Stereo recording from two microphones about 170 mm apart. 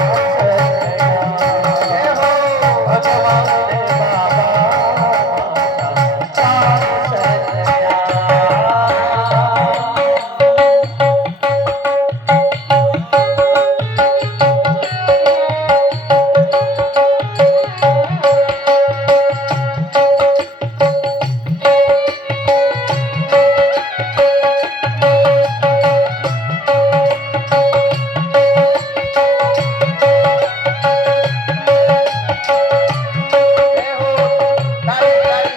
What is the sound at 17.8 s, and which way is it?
Music, 25° right (ahead or behind).